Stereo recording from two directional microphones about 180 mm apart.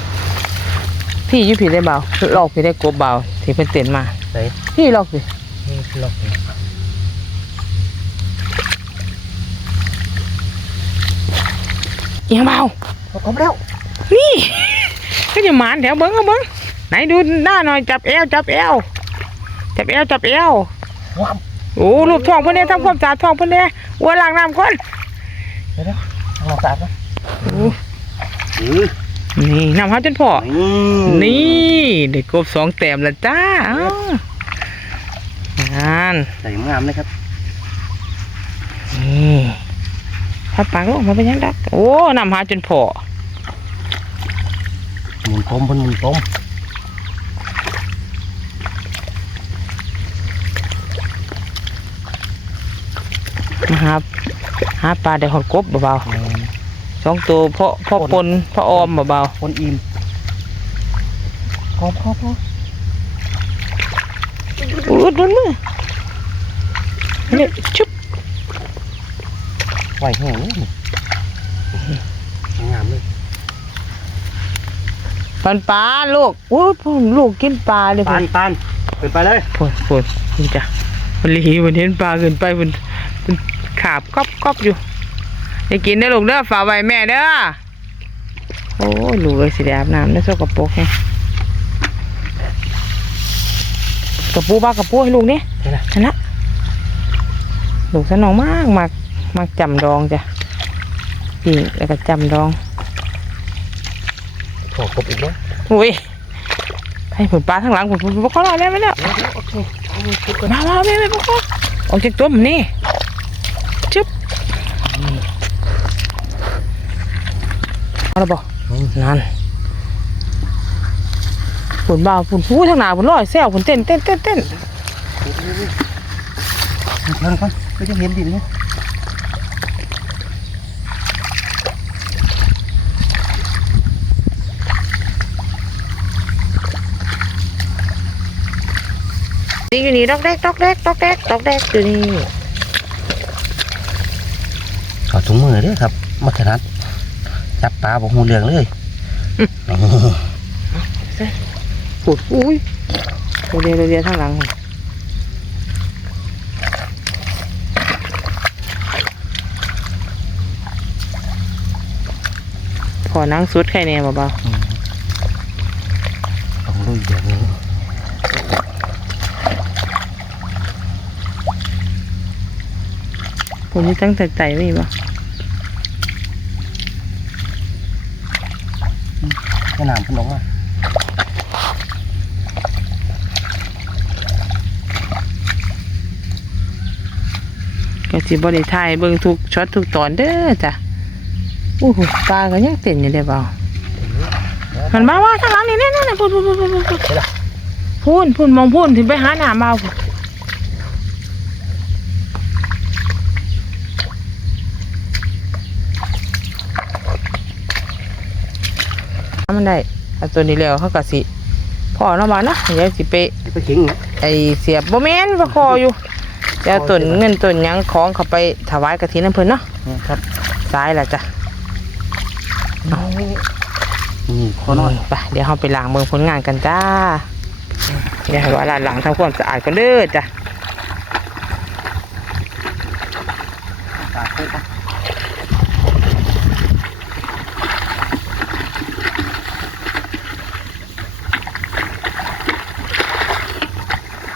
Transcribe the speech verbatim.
พี่อยู่พี่ได้เบาลอกพี่ได้กบเบาที่เป็นเต็นมาพี่ลอกสิลอกยังเบากบแล้วนี่ก็จะหมานแถวเบิ้งก็เบิ้งไหนดูหน้าหน่อยจับเอวจับเอวจับเอวจับเอวโอ้ลูกท้องเพื่อนเนี่ยทำความสะอาดท้องเพื่อนเนี่ยวัวล้างน้ำก่อนเดี๋ยวทำความสะอาดนะนี่น้ำเขาจนพอนี่เด็กกบสองแต้มแล้วจ้างานใส่งามเลยครับนี่พัดปากลูกมาเป็นยังดักโอ้น้ำหาจนพอหมุนต้มเป็นหมุนต้มมาหาหาปลาได้หดกบเบาๆสองตัวเพาะเพาะปนเพาะออมเบาๆปนอิ่มพอพอพออุดดุนมือนี่ชุบไหวแห้งเลยงามเลยปันปลาลูกโอ้ลูกกินปลาเลยปันปันขึ้นไปเลยโผล่โผล่นี่จ้ะมันลีมันเห็นปลาขึ้นไปมันมันขาบก๊อบก๊อบอยู่อย่ากินได้ลูกเด้อฝาไว้แม่เด้อโอ้ลูกเลยสีแดงน้ำได้โซกระโปกไงกระปูปลากระปูให้ลูกนี่ชนะลูกสนองมากมากมากจำดองจ้ะปีแล้วก็จำดองขอกบอีกแล้วอุ้ยให้ผลปลาทั้งหลังผลผลเขาลอยได้ไหมเนี่ยมามาไม่ไม่พวกเขาออกจากตัวมันนี่จุ๊บเอาละบ่นั่นผลบ่าวผลฟูทางหน้าผลลอยแซวผลเต้นเต้นเต้นเต้นนั่นครับก็จะเห็นดิเนี่ยนี่อยู่นี่ดอกแดกดอกแดกดอกแดกดอกแดกอยู่นี่เอาถุงมือด้วยครับมัธนัดจับปลาบอกหูเหลืองเลยปุดอุ้ยเดี๋ยวเดี๋ยวข้างหลังพอนั่งสุดใครเนี่ยเบาๆต้องลุยแบบนี้ผมนี่ตั้งแต่ใจไม่มีป่ะแค่น้ำขนมอ่ะก็จีบริไทยเบิ่งทุกช็อตทุกตอนเด้อจ้ะอู้หูปลาก็ยังเต้นอยู่เลยเปล่ามันมาว่าข้างหลังนี่เนี่ยเนี่ยพูนพูนพูนพูนพูนพูนพูนมองพูนถึงไปหาหน้าเบามันได้ตัวนี้แล้วเขากะสิพ่อน้ำมันนะเดี๋ยวสิไปไอเสียบโบแมนประคออยู่เดี๋ยวต้นเงินต้นยังของเขาไปถวายกระถิ่นน้ำเพลินเนาะครับซ้ายแหละจ้ะนี่พอน้อยไปเดี๋ยวเขาไปล้างเมืองผลงานกันจ้าเดี๋ยวว่าหลังทำความสะอาดกันเด้อจ้ะ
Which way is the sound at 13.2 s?
10° left (ahead or behind).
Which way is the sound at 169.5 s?
10° left (ahead or behind).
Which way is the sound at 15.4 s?
Centre (ahead or behind).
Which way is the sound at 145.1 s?
5° left (ahead or behind).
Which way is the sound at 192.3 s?
20° right (ahead or behind).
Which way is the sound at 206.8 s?
Centre (ahead or behind).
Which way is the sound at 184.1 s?
30° left (ahead or behind).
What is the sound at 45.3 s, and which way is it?
Speech, 5° left (ahead or behind).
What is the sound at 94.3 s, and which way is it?
Speech, centre (ahead or behind).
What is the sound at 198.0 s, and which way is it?
Speech, centre (ahead or behind).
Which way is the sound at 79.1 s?
15° left (ahead or behind).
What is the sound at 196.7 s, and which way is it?
Speech, 15° right (ahead or behind).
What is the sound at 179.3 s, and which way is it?
Speech, 5° left (ahead or behind).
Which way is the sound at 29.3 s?
Centre (ahead or behind).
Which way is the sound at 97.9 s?
5° right (ahead or behind).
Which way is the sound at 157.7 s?
5° right (ahead or behind).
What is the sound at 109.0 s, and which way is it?
Rowboat, 20° left (ahead or behind).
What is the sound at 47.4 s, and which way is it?
Boat, centre (ahead or behind).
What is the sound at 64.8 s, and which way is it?
Speech, 5° right (ahead or behind).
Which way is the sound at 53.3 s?
Centre (ahead or behind).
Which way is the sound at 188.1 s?
5° right (ahead or behind).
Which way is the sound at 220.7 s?
5° right (ahead or behind).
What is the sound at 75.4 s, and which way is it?
Speech, 15° right (ahead or behind).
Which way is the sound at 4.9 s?
15° left (ahead or behind).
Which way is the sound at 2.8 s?
Centre (ahead or behind).